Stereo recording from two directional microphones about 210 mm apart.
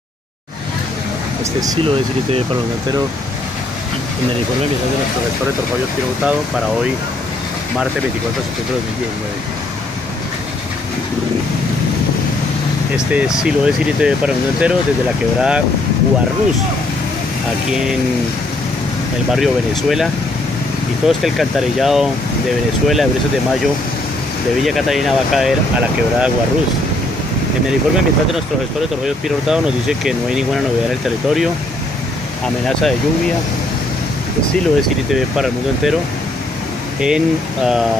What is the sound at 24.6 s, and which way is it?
Speech, centre (ahead or behind).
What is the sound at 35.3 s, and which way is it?
Speech, centre (ahead or behind).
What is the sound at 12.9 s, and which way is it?
Speech, 5° right (ahead or behind).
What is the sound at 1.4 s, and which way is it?
Speech, 15° right (ahead or behind).